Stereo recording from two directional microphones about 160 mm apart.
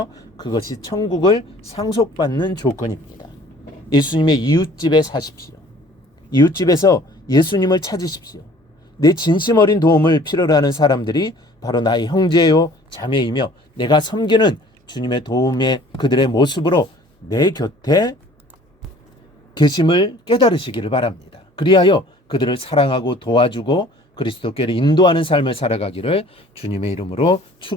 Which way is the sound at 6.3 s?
20° left (ahead or behind).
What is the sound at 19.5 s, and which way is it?
Speech, 25° left (ahead or behind).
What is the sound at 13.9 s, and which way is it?
Speech, 30° left (ahead or behind).